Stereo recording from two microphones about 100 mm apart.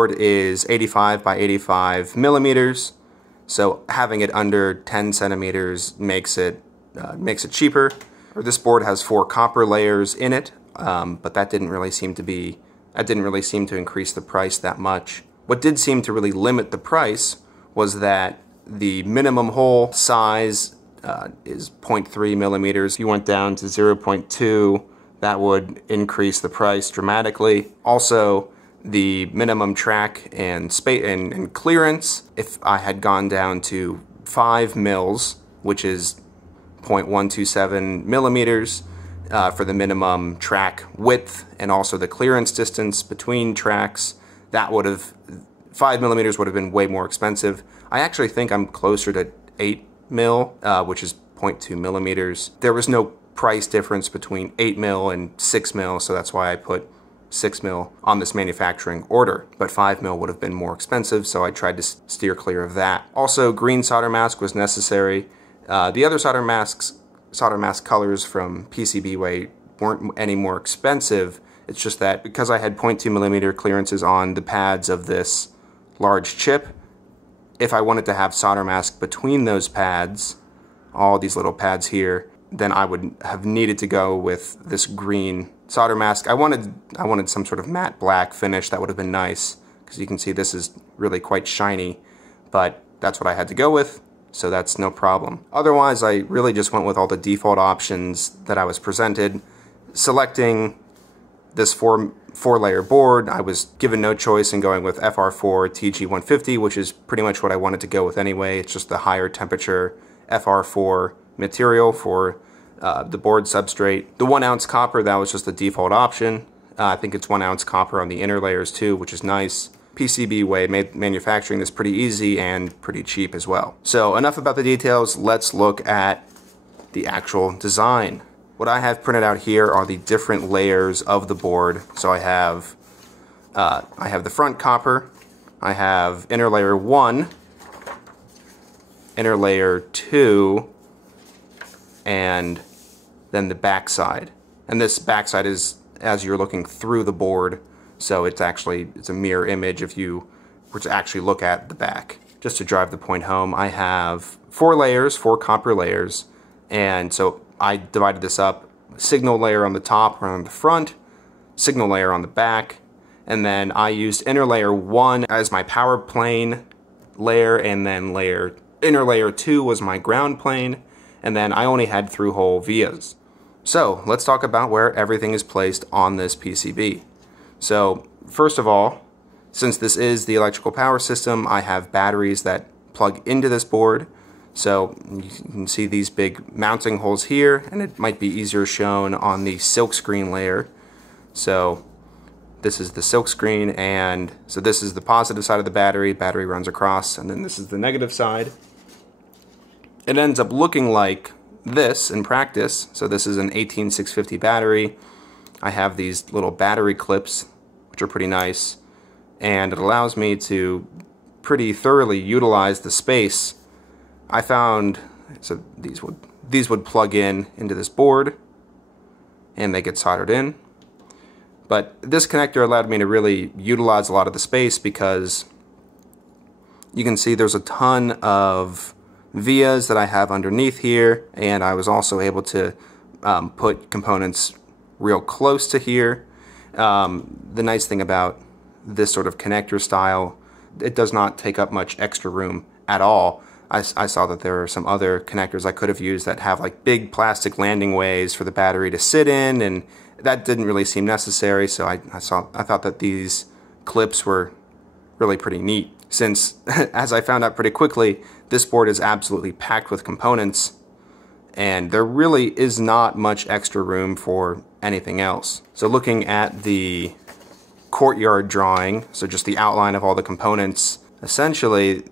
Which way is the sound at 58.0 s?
55° left (ahead or behind).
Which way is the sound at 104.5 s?
45° left (ahead or behind).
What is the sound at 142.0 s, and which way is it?
Speech, 65° left (ahead or behind).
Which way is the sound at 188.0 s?
55° left (ahead or behind).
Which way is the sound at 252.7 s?
55° left (ahead or behind).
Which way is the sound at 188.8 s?
45° left (ahead or behind).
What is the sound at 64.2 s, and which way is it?
Speech, centre (ahead or behind).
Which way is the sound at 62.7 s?
50° left (ahead or behind).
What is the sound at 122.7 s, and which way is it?
Speech, 35° left (ahead or behind).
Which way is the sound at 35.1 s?
Centre (ahead or behind).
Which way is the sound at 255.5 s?
55° left (ahead or behind).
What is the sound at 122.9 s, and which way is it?
Speech, 50° left (ahead or behind).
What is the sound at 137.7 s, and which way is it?
Drawer open or close, 30° left (ahead or behind).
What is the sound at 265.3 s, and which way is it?
Speech, 5° left (ahead or behind).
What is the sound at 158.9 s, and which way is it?
Speech, 60° left (ahead or behind).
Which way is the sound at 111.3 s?
50° left (ahead or behind).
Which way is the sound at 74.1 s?
55° left (ahead or behind).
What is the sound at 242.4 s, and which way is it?
Speech, 55° left (ahead or behind).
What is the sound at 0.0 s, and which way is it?
Speech, 45° left (ahead or behind).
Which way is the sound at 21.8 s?
45° left (ahead or behind).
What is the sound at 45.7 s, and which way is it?
Speech, 50° left (ahead or behind).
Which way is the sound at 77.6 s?
50° left (ahead or behind).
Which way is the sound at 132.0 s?
55° left (ahead or behind).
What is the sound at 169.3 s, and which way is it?
Speech, 90° left.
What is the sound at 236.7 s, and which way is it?
Speech, 60° left (ahead or behind).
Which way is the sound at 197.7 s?
65° left (ahead or behind).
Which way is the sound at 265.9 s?
55° left (ahead or behind).